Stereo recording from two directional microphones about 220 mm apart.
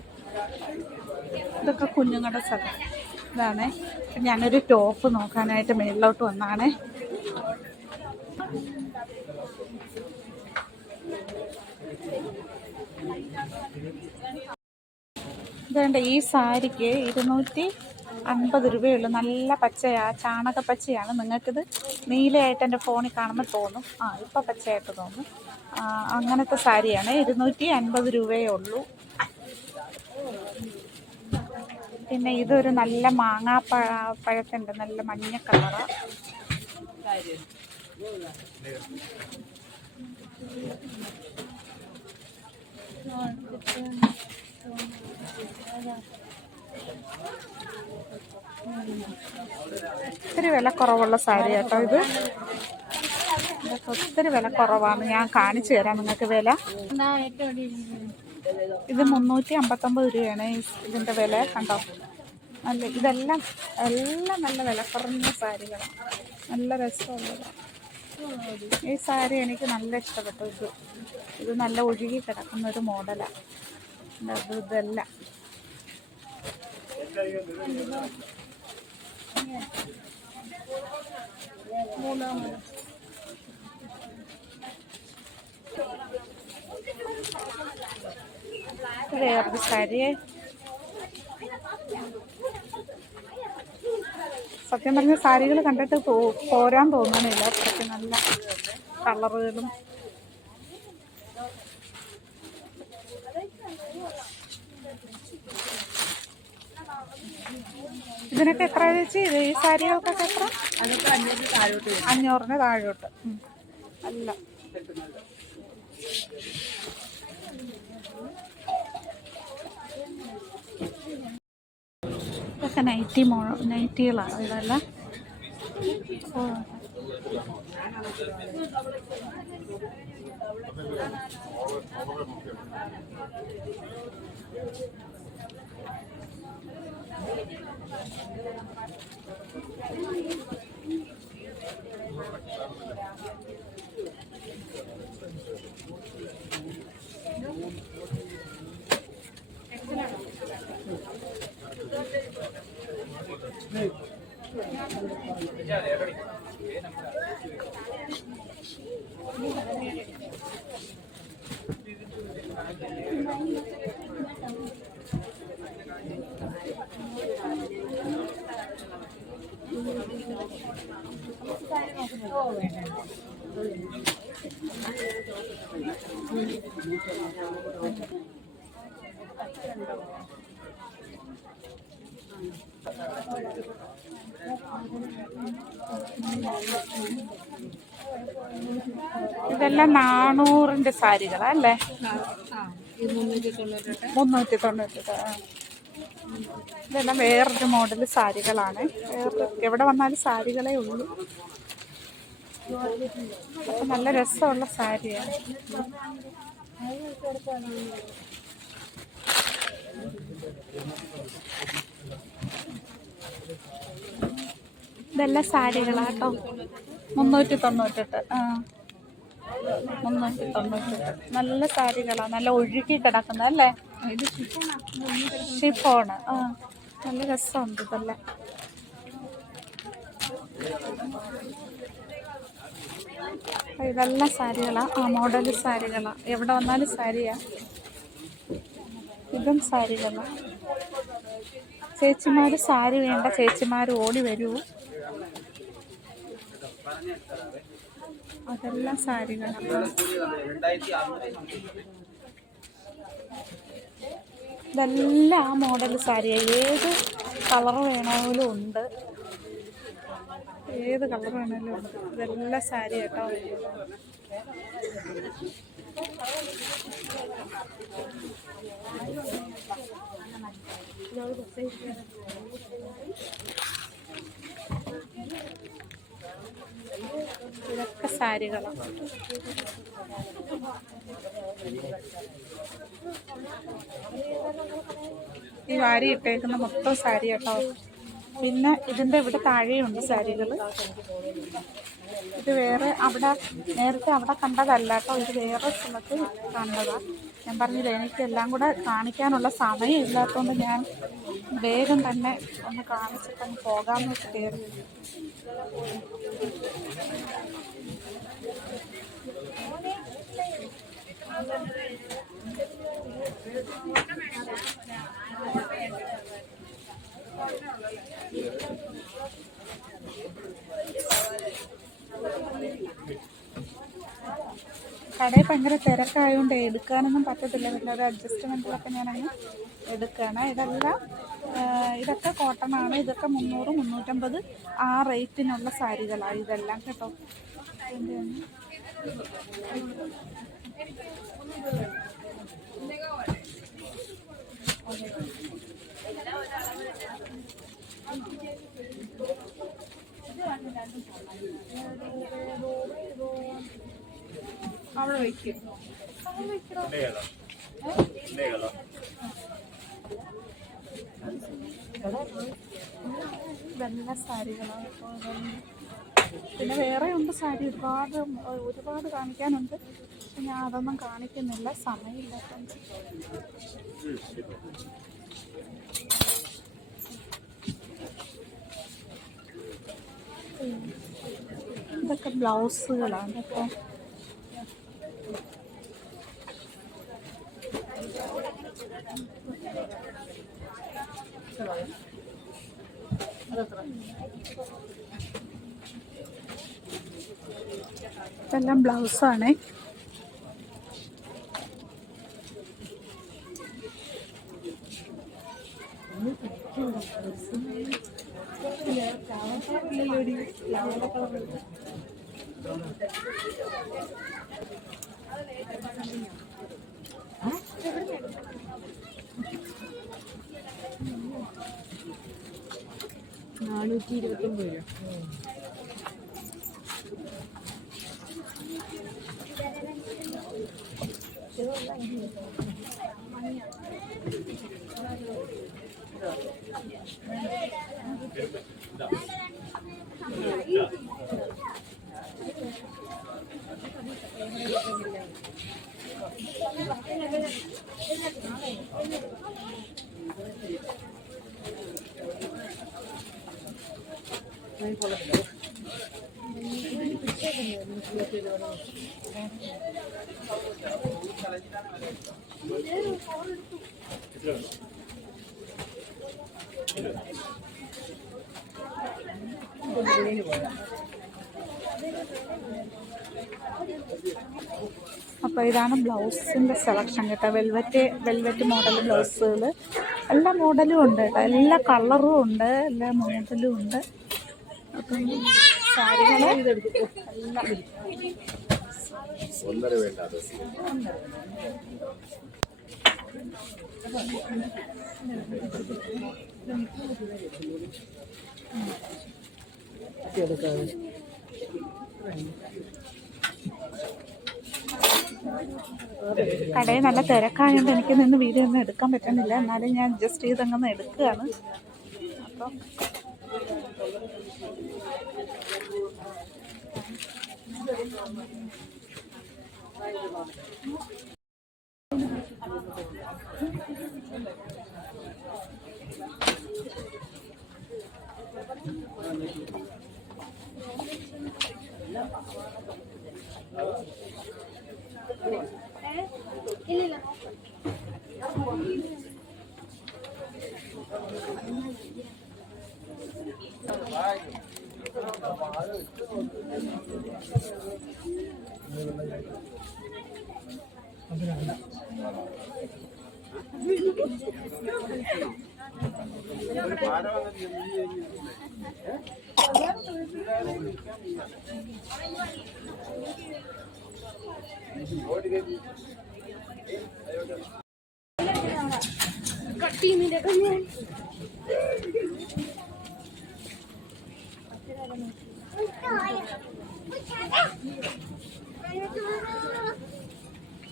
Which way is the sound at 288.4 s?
15° right (ahead or behind).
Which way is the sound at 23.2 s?
5° left (ahead or behind).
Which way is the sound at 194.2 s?
15° right (ahead or behind).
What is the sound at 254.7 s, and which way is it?
A woman's voice, 15° right (ahead or behind).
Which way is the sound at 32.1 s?
Centre (ahead or behind).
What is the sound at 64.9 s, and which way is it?
Speech, 5° right (ahead or behind).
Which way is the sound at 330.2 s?
25° right (ahead or behind).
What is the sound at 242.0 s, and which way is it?
A woman's voice, 15° right (ahead or behind).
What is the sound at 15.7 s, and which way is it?
Speech, centre (ahead or behind).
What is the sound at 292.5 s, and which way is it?
Speech, 20° right (ahead or behind).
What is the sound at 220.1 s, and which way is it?
Speech, centre (ahead or behind).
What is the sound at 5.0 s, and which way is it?
Speech, 15° right (ahead or behind).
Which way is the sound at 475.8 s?
Centre (ahead or behind).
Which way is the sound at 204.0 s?
5° right (ahead or behind).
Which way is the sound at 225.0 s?
15° right (ahead or behind).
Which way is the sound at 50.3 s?
Centre (ahead or behind).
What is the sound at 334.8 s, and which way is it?
Speech, 25° right (ahead or behind).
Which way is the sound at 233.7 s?
15° right (ahead or behind).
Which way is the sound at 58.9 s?
5° right (ahead or behind).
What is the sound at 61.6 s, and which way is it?
Speech, centre (ahead or behind).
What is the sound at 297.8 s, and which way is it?
Speech, 15° right (ahead or behind).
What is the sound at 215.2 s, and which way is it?
Speech, centre (ahead or behind).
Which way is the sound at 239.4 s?
15° right (ahead or behind).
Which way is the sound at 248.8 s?
Centre (ahead or behind).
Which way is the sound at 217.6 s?
Centre (ahead or behind).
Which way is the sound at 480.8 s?
10° right (ahead or behind).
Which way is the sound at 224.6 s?
35° right (ahead or behind).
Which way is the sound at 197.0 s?
Centre (ahead or behind).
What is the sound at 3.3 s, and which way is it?
Speech, 15° right (ahead or behind).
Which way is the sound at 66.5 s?
5° right (ahead or behind).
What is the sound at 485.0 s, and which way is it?
A child's voice, 15° left (ahead or behind).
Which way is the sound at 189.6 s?
5° right (ahead or behind).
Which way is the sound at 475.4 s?
10° right (ahead or behind).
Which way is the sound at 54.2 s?
10° right (ahead or behind).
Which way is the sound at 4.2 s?
Centre (ahead or behind).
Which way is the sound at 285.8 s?
10° right (ahead or behind).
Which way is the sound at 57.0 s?
25° right (ahead or behind).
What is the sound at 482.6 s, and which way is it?
A man's voice, centre (ahead or behind).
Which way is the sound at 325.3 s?
15° right (ahead or behind).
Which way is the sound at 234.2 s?
Centre (ahead or behind).